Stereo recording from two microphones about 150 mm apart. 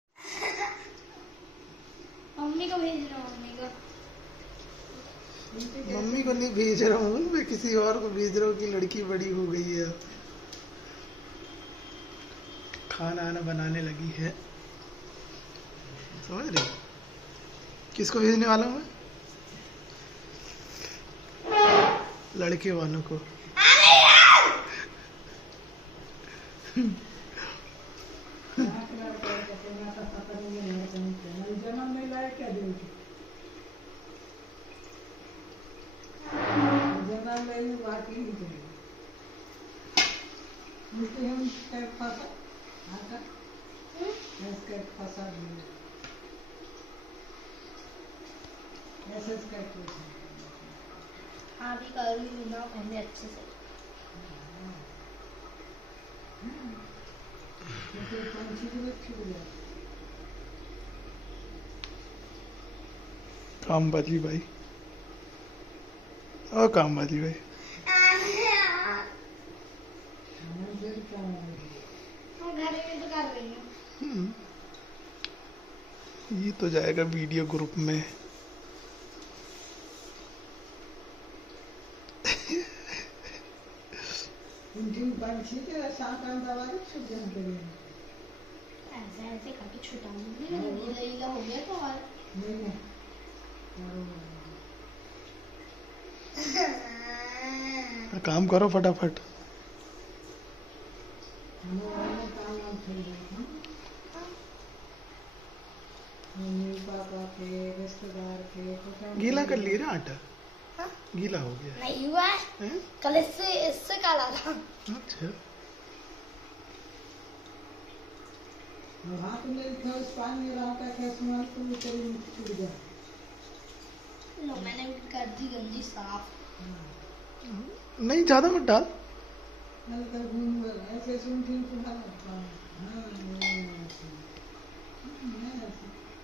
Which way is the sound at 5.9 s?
25° left (ahead or behind).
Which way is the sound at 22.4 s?
Centre (ahead or behind).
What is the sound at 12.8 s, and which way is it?
Speech, 10° left (ahead or behind).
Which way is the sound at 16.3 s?
5° left (ahead or behind).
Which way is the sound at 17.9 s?
5° left (ahead or behind).